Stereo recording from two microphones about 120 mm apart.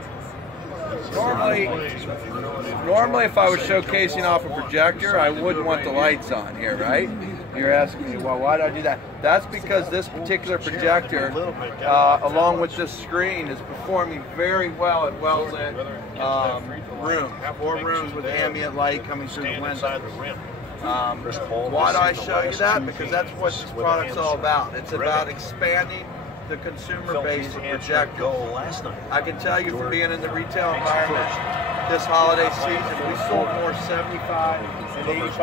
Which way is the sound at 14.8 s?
20° left (ahead or behind).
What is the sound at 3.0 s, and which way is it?
Speech, 50° right (ahead or behind).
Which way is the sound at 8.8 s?
40° right (ahead or behind).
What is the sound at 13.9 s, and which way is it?
Speech, centre (ahead or behind).